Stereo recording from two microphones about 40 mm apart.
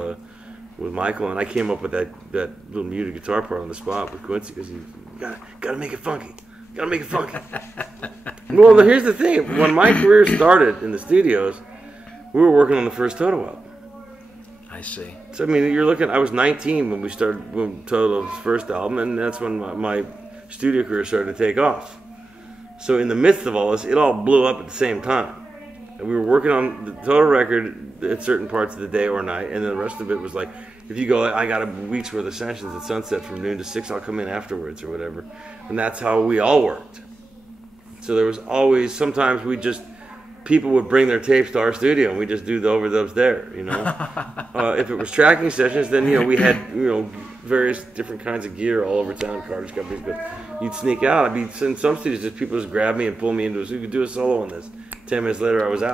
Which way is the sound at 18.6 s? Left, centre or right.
Right.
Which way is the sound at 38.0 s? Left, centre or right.
Centre.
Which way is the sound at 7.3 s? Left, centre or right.
Left.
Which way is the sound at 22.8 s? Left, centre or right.
Centre.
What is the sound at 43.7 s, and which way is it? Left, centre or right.
Speech, left.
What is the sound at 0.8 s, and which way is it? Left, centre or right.
Speech, right.